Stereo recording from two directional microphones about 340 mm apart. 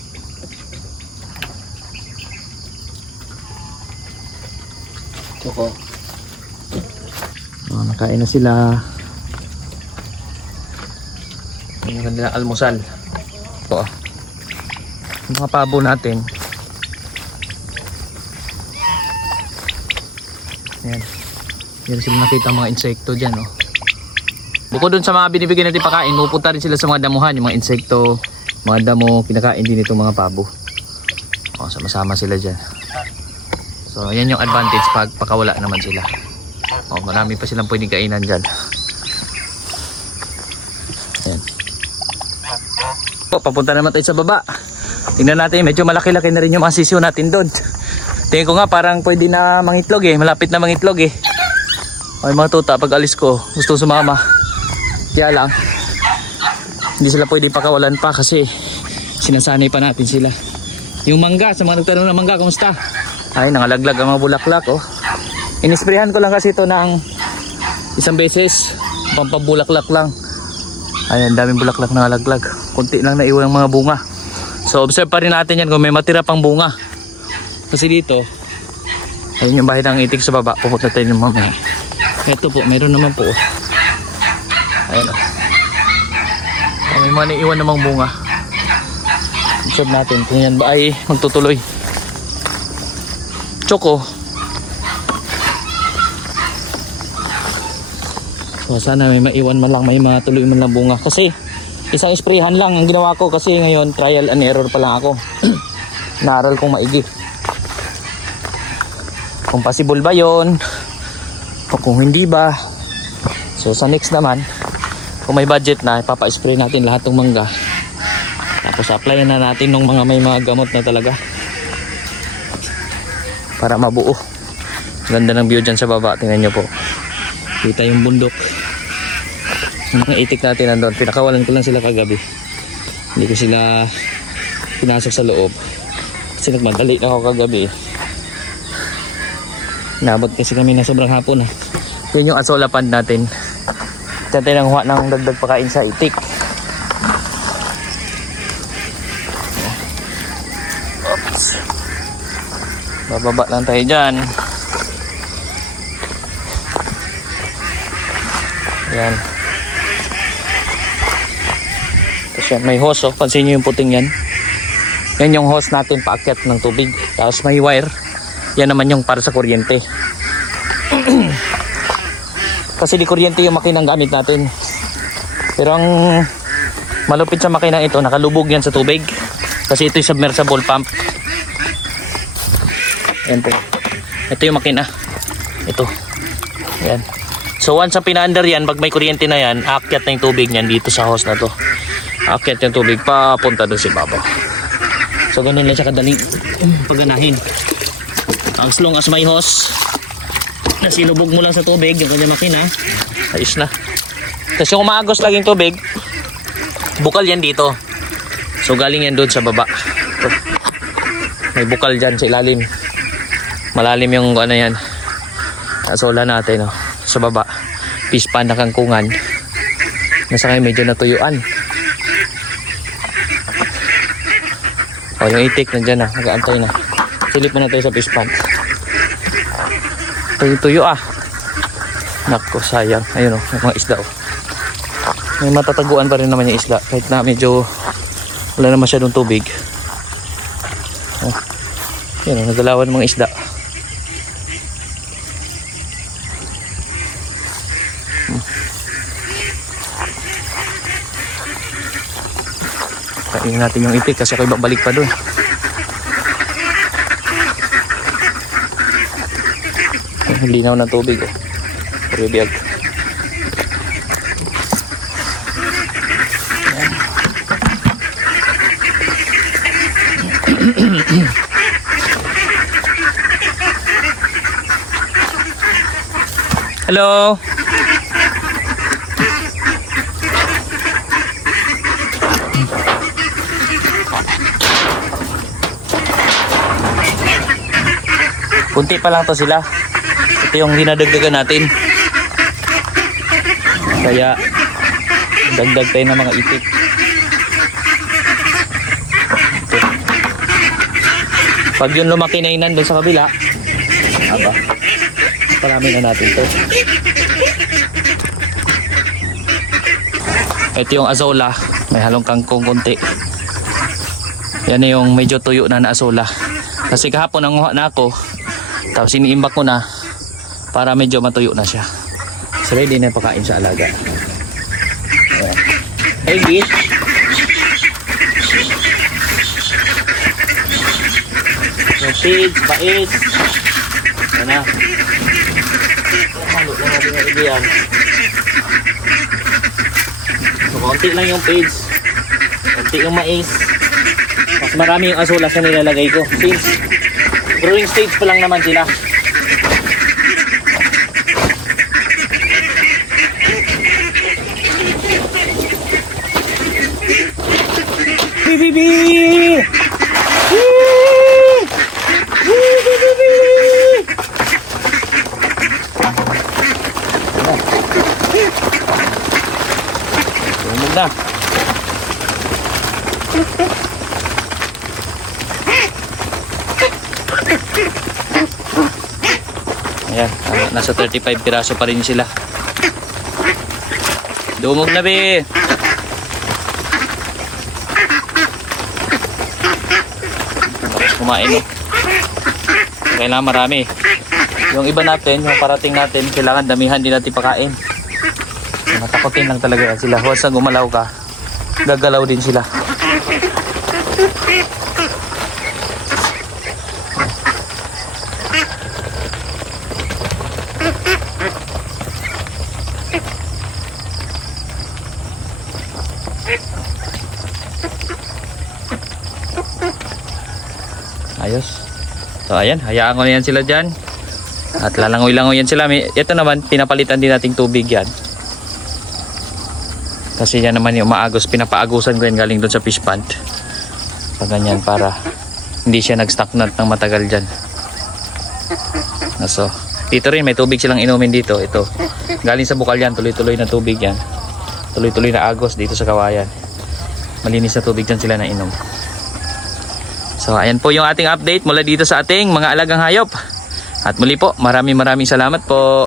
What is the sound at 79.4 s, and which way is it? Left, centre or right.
Speech, centre.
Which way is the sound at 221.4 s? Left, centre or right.
Right.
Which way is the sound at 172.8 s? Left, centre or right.
Centre.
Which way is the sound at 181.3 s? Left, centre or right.
Right.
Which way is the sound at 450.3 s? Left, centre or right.
Centre.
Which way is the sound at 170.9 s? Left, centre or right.
Centre.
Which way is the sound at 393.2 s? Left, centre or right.
Centre.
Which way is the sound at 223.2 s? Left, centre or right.
Right.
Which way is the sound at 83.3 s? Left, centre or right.
Right.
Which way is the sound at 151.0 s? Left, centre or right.
Centre.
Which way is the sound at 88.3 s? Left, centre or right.
Right.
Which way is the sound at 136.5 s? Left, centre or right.
Centre.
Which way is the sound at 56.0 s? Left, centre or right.
Centre.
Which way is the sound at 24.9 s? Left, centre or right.
Centre.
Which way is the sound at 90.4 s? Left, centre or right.
Centre.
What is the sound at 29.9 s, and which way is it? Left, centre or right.
Speech, right.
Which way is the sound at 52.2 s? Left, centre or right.
Centre.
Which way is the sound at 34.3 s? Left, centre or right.
Centre.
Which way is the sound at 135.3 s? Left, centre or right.
Left.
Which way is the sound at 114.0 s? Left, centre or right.
Centre.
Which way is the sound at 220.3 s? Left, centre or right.
Centre.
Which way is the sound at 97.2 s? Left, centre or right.
Centre.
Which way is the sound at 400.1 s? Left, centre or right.
Centre.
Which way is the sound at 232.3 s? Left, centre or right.
Centre.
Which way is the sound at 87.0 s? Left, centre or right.
Centre.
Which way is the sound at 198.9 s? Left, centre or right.
Centre.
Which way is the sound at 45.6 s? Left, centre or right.
Centre.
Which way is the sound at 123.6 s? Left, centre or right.
Centre.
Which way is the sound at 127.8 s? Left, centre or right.
Centre.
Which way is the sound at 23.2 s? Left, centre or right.
Centre.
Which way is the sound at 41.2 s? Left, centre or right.
Centre.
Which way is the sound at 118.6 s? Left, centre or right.
Centre.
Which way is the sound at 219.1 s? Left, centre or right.
Right.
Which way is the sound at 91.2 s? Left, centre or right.
Centre.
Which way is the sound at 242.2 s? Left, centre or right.
Centre.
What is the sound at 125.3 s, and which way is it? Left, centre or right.
Speech, centre.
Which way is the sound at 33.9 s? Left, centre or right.
Centre.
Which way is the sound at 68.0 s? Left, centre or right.
Centre.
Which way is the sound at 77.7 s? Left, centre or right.
Centre.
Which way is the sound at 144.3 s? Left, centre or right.
Centre.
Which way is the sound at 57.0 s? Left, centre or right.
Centre.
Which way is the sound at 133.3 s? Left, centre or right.
Centre.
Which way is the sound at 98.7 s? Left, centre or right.
Centre.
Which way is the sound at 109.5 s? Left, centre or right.
Centre.